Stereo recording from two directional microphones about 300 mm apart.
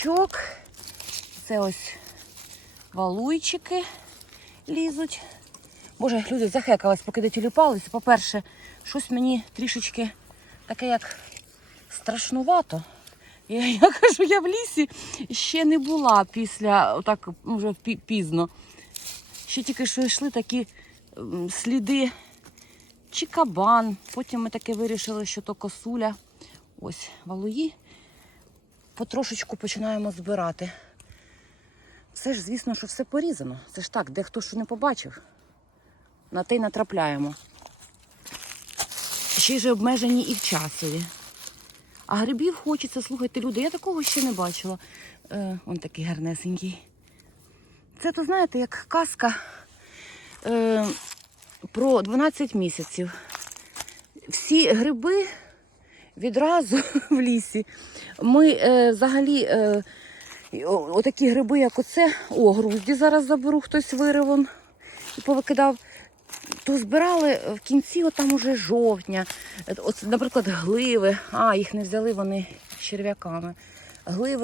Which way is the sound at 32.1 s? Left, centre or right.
Centre.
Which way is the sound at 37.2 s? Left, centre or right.
Centre.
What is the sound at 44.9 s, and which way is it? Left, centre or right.
Speech, centre.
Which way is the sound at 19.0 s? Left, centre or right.
Centre.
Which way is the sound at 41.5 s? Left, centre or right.
Centre.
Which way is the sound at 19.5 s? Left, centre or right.
Centre.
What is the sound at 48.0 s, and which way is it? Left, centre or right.
Speech, centre.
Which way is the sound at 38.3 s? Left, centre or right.
Centre.